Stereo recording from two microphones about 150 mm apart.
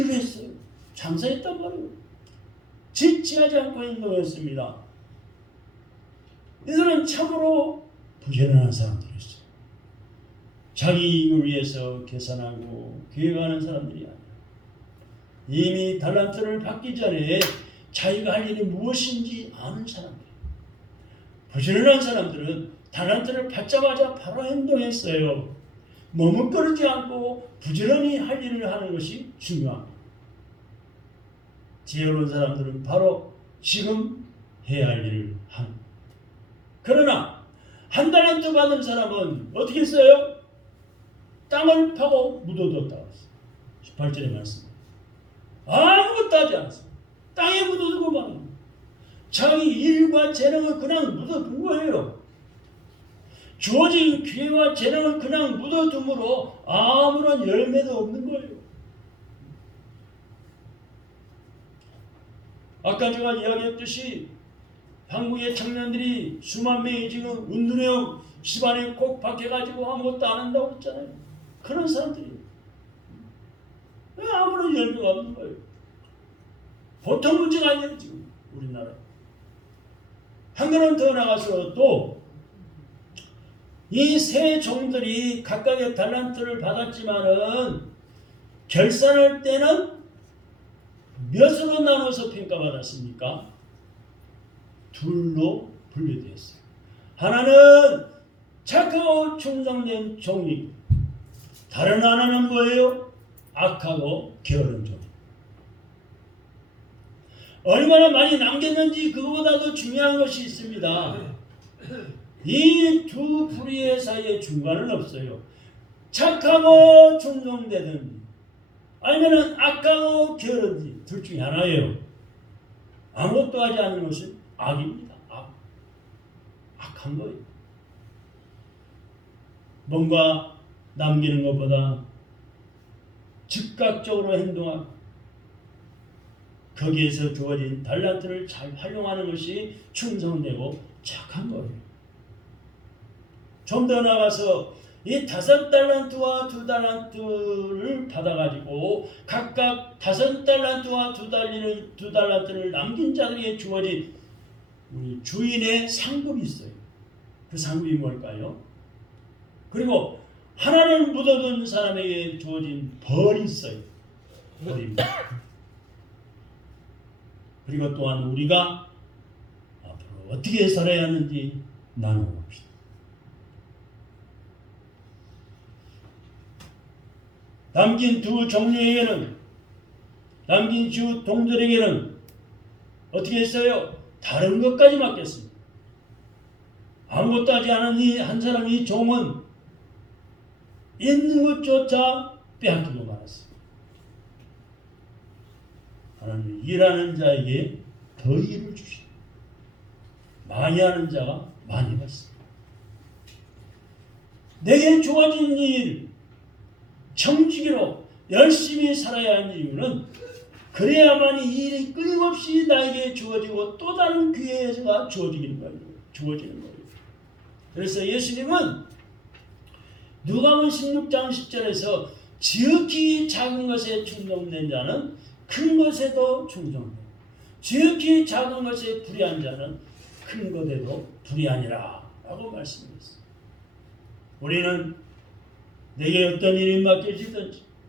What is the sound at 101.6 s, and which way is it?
A man's voice, 65° right (ahead or behind).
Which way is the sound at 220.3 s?
65° right (ahead or behind).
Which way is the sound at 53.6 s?
65° right (ahead or behind).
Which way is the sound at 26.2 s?
65° right (ahead or behind).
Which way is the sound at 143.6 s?
65° right (ahead or behind).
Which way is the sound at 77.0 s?
65° right (ahead or behind).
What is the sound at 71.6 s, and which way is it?
A woman's voice, 65° right (ahead or behind).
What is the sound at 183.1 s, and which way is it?
A man's voice, 65° right (ahead or behind).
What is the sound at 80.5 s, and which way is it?
Speech, 65° right (ahead or behind).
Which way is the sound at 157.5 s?
65° right (ahead or behind).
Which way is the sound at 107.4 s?
65° right (ahead or behind).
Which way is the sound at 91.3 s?
65° right (ahead or behind).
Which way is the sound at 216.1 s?
65° right (ahead or behind).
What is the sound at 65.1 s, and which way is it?
A man's voice, 65° right (ahead or behind).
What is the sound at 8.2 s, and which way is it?
A man's voice, 65° right (ahead or behind).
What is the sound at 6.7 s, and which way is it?
A man's voice, 65° right (ahead or behind).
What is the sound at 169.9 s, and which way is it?
A man's voice, 65° right (ahead or behind).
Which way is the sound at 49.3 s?
65° right (ahead or behind).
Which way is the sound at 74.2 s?
65° right (ahead or behind).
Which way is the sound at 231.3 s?
65° right (ahead or behind).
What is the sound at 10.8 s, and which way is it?
A man's voice, 65° right (ahead or behind).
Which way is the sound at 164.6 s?
45° right (ahead or behind).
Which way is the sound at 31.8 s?
65° right (ahead or behind).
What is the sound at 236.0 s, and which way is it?
A man's voice, 65° right (ahead or behind).